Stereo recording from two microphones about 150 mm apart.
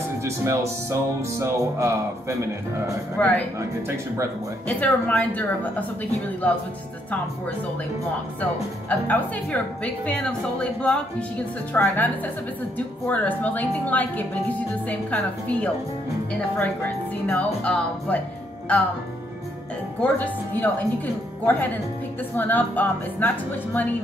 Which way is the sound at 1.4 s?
20° right (ahead or behind).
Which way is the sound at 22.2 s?
10° left (ahead or behind).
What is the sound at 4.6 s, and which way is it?
Speech, 10° left (ahead or behind).